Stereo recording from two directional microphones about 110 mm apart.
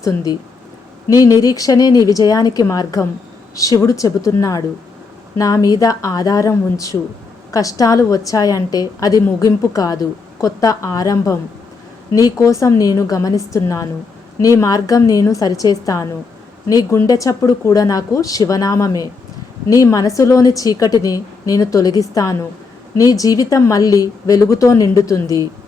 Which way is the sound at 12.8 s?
30° left (ahead or behind).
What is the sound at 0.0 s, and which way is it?
Speech, 30° left (ahead or behind).